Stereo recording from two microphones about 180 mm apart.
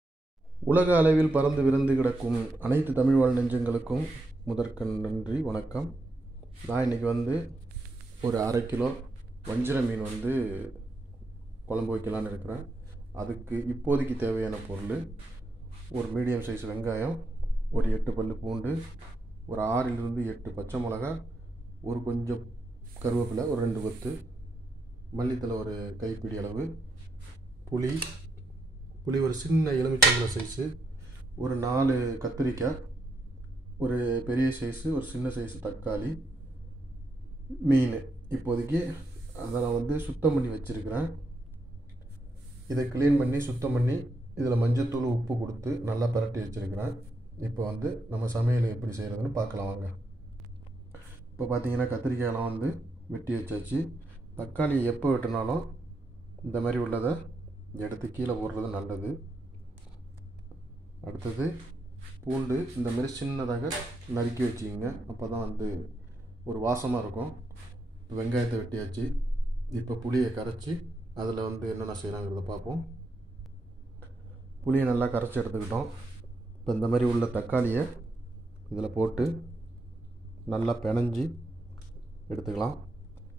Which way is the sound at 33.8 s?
10° right (ahead or behind).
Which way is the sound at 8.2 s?
20° right (ahead or behind).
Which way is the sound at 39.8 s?
10° right (ahead or behind).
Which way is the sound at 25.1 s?
20° right (ahead or behind).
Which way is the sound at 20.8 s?
15° right (ahead or behind).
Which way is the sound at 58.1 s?
10° right (ahead or behind).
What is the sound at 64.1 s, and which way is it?
Speech, 15° right (ahead or behind).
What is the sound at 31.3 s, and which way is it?
Speech, 15° right (ahead or behind).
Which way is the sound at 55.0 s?
5° left (ahead or behind).